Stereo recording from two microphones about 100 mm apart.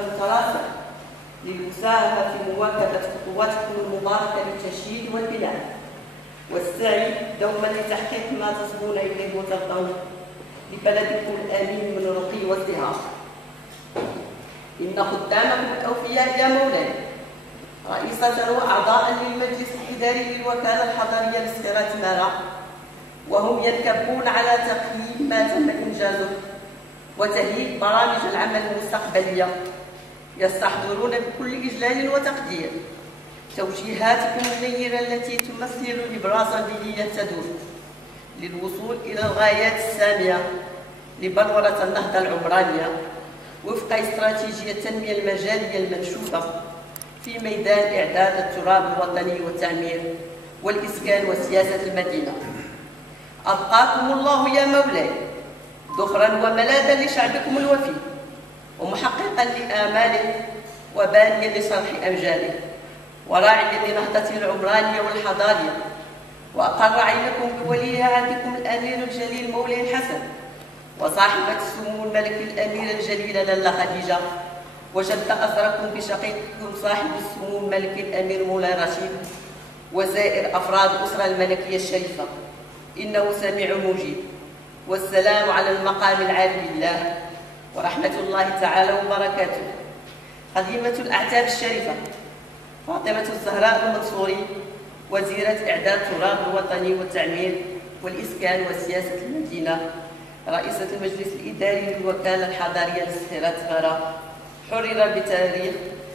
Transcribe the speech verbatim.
الثلاثة للمساهمة في مواكبة خطواتكم المباركة للتشييد والبناء، والسعي دوما لتحقيق ما تصبون إليه وترضون لبلدكم الآمن من رقي وازدهار. إن خدامكم الأوفياء يا مولاي، رئيسة وأعضاء للمجلس الإداري للوكالة الحضرية للاستثمار، وهم ينكبون على تقييم ما تم إنجازه وتهيئ برامج العمل المستقبلية، يستحضرون بكل إجلال وتقدير توجيهاتكم النيرة التي تمثل إبرازية تدور للوصول إلى الغايات السامية لبلورة النهضة العمرانية وفق استراتيجية التنمية المجالية المنشوفة في ميدان إعداد التراب الوطني والتعمير والإسكان وسياسة المدينة. أبقاكم الله يا مولاي ذخرا وملاذا لشعبكم الوفي، ومحققا لآماله وبانيا لصرح أمجاده، وراعيا لنهضته العمرانية والحضارية، وأقر عينكم بولي عهدكم الأمير الجليل مولاي الحسن وصاحبة السمو الملك الأميرة الجليلة لاله خديجة، وشد أثركم بشقيقكم صاحب السمو الملك الأمير مولاي رشيد وسائر أفراد الأسرة الملكية الشريفة، إنه سميع مجيب. والسلام على المقام العالي لله ورحمة الله تعالى وبركاته. خديمة الأعتاب الشريفة فاطمة الزهراء المنصوري، وزيرة إعداد التراث الوطني والتعمير والإسكان وسياسة المدينة، رئيسة المجلس الإداري للوكالة الحضرية للاستثمار، حرر بتاريخ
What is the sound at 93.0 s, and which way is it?
Speech, 5° left (ahead or behind).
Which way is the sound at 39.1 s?
5° left (ahead or behind).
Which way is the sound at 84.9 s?
Centre (ahead or behind).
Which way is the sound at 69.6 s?
Centre (ahead or behind).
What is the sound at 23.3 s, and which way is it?
A woman's voice, 25° left (ahead or behind).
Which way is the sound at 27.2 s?
20° left (ahead or behind).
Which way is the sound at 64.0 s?
Centre (ahead or behind).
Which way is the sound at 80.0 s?
Centre (ahead or behind).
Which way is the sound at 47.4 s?
Centre (ahead or behind).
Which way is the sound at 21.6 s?
30° left (ahead or behind).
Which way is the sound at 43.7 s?
Centre (ahead or behind).